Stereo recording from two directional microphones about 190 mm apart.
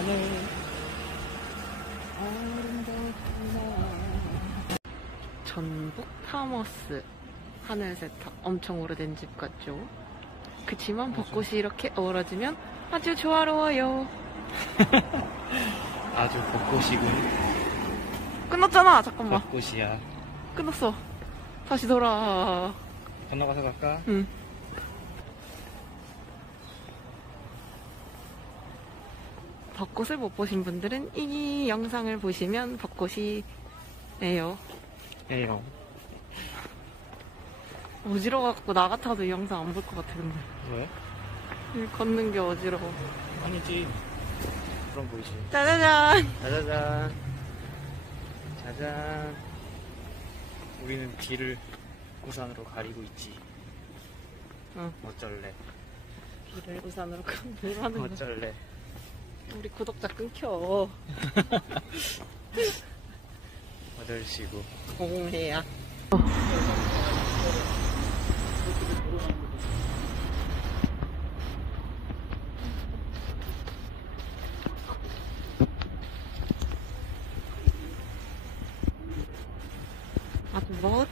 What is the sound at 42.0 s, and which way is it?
Speech, 5° left (ahead or behind).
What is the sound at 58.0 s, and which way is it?
Speech, 15° left (ahead or behind).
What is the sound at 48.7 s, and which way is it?
Speech, 15° left (ahead or behind).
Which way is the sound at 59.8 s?
Centre (ahead or behind).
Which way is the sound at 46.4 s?
15° left (ahead or behind).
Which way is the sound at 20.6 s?
10° left (ahead or behind).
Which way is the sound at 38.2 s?
10° left (ahead or behind).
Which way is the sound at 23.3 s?
55° left (ahead or behind).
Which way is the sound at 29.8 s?
10° left (ahead or behind).